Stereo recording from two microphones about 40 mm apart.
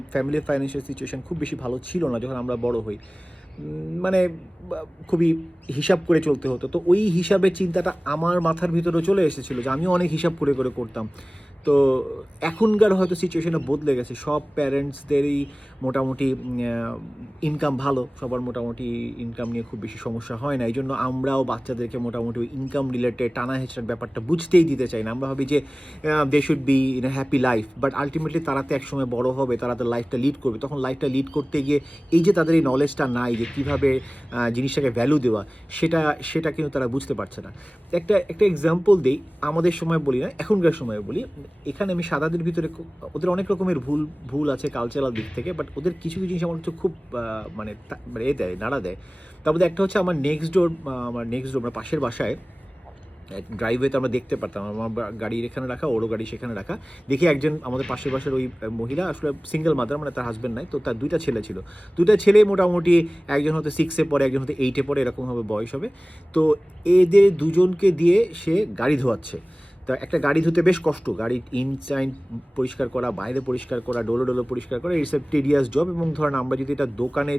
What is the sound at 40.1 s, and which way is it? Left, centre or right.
Speech, left.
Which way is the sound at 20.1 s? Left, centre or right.
Centre.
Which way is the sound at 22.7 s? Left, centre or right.
Left.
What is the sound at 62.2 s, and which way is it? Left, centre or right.
Speech, left.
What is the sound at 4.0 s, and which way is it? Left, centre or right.
Speech, left.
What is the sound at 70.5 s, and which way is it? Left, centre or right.
Speech, left.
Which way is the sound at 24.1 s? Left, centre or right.
Left.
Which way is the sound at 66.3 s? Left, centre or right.
Left.